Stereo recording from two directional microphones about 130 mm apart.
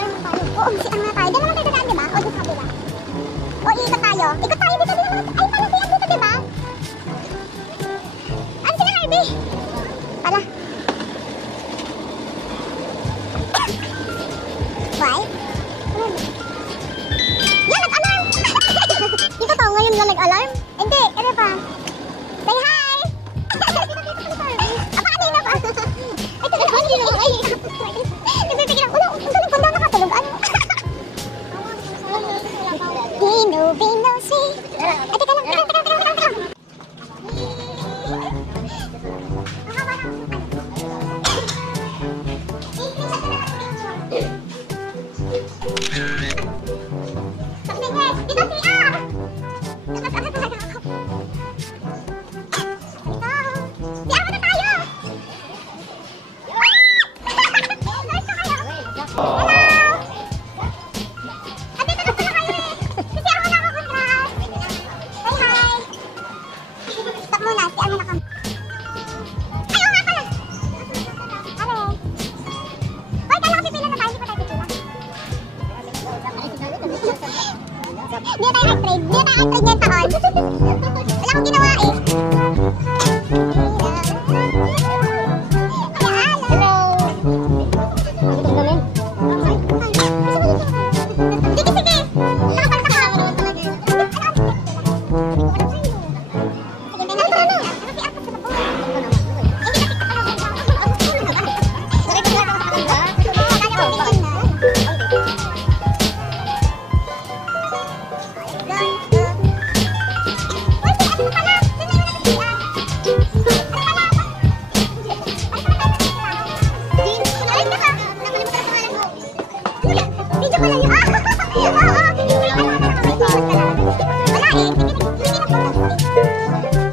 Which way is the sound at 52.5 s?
Centre (ahead or behind).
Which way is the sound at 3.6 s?
20° left (ahead or behind).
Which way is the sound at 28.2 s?
45° left (ahead or behind).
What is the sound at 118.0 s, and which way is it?
Children playing, 55° right (ahead or behind).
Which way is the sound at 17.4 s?
5° left (ahead or behind).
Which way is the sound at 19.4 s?
20° right (ahead or behind).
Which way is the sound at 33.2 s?
40° left (ahead or behind).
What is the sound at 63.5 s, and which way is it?
Cat, centre (ahead or behind).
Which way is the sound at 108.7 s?
Centre (ahead or behind).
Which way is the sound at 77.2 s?
45° right (ahead or behind).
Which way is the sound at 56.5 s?
10° right (ahead or behind).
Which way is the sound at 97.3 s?
25° right (ahead or behind).